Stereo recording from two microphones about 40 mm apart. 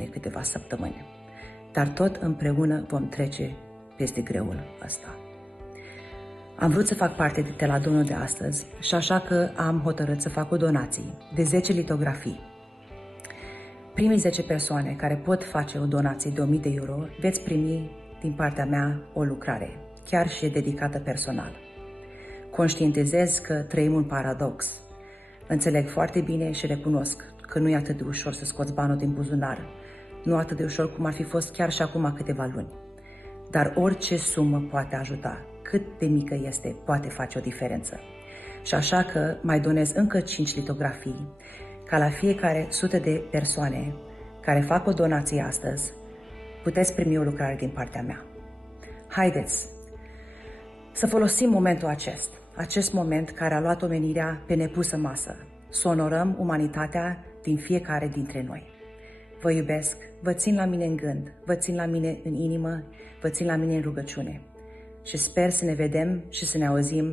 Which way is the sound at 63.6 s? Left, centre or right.
Left.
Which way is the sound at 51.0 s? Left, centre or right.
Left.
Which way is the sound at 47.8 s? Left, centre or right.
Centre.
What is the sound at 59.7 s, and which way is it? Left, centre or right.
Speech, left.